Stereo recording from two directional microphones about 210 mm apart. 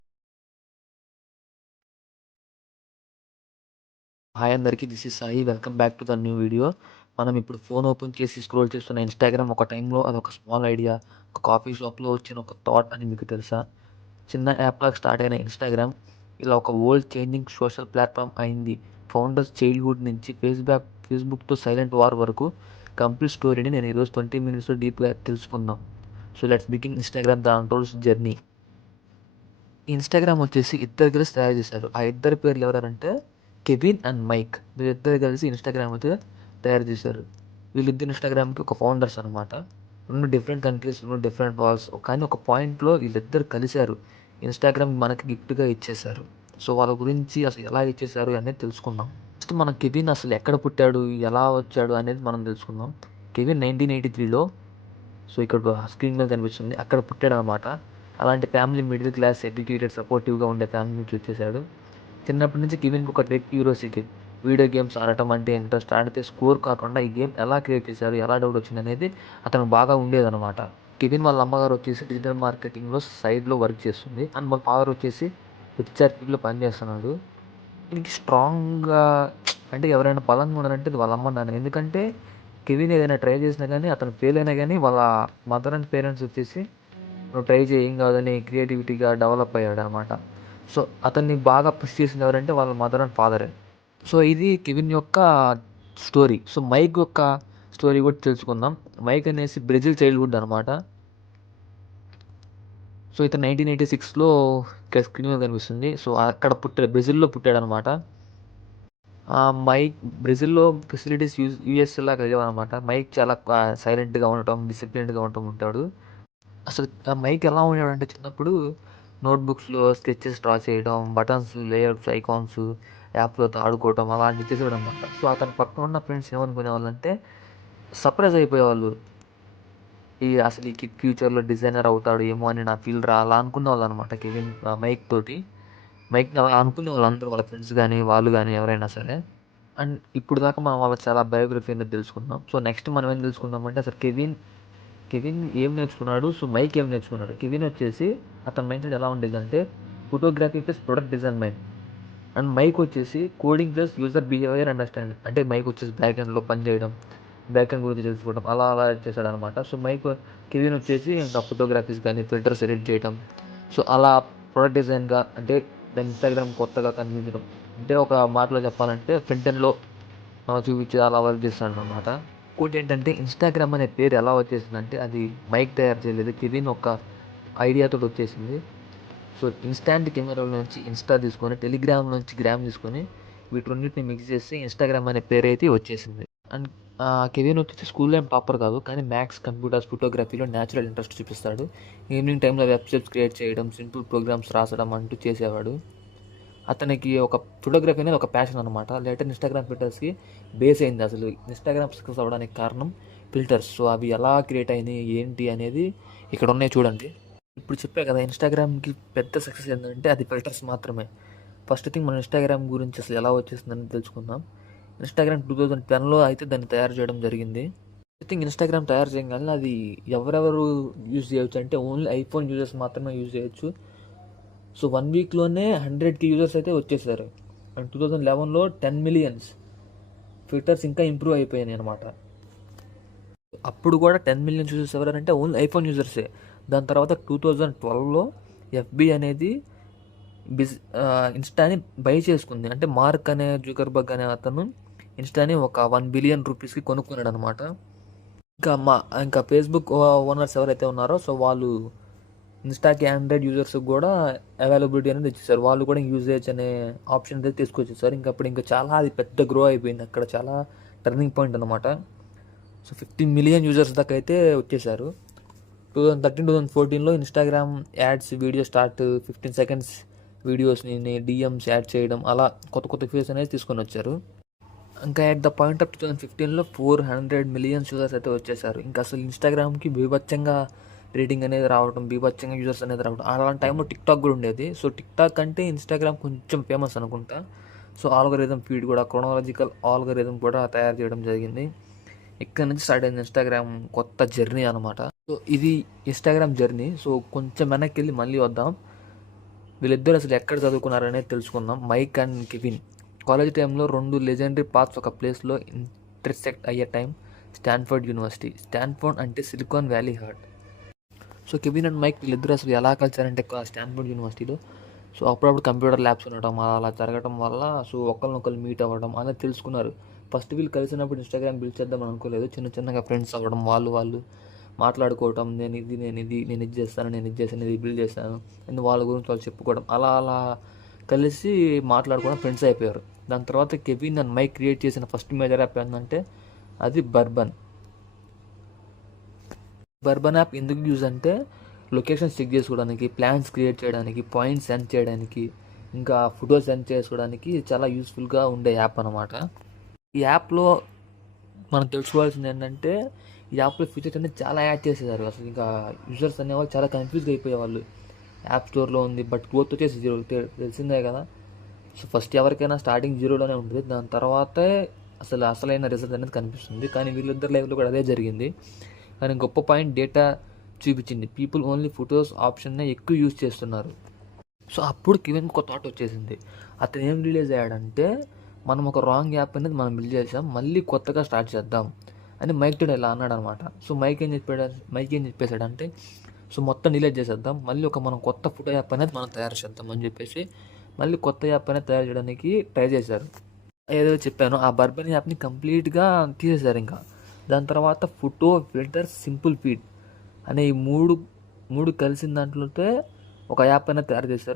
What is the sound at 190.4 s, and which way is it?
Speech, 45° left (ahead or behind).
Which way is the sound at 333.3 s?
50° left (ahead or behind).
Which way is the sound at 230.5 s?
40° left (ahead or behind).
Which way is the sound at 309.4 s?
45° left (ahead or behind).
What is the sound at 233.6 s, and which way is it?
Speech, 45° left (ahead or behind).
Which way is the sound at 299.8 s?
45° left (ahead or behind).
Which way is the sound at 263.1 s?
45° left (ahead or behind).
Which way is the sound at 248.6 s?
30° left (ahead or behind).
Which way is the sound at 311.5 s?
40° left (ahead or behind).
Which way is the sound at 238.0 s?
40° left (ahead or behind).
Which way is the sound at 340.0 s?
45° left (ahead or behind).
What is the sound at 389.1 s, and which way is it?
Speech, centre (ahead or behind).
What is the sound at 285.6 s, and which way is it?
Speech, 35° left (ahead or behind).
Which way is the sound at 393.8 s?
40° left (ahead or behind).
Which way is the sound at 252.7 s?
45° left (ahead or behind).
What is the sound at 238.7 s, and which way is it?
Speech, 40° left (ahead or behind).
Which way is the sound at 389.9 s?
55° left (ahead or behind).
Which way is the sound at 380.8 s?
45° left (ahead or behind).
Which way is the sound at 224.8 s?
25° left (ahead or behind).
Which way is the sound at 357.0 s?
35° left (ahead or behind).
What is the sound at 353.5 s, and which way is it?
Speech, 55° left (ahead or behind).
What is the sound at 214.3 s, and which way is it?
Speech, 40° left (ahead or behind).